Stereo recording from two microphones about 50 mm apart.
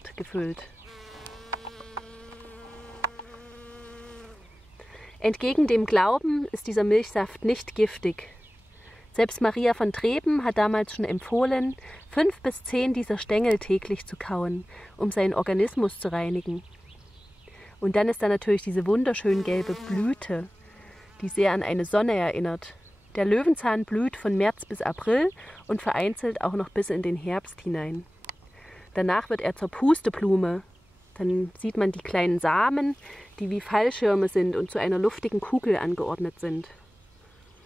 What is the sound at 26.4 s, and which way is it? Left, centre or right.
Speech, centre.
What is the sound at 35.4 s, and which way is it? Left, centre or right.
Speech, left.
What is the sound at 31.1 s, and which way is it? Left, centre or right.
Speech, left.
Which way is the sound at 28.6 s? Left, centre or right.
Centre.